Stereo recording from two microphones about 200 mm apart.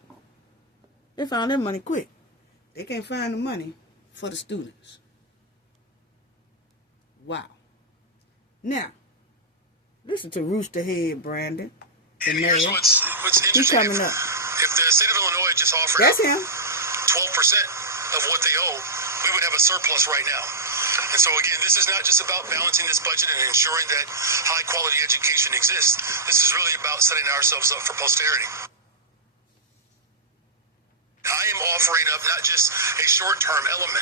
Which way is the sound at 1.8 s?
40° left (ahead or behind).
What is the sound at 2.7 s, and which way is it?
Speech, 55° left (ahead or behind).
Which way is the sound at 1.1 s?
20° left (ahead or behind).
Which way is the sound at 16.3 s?
15° right (ahead or behind).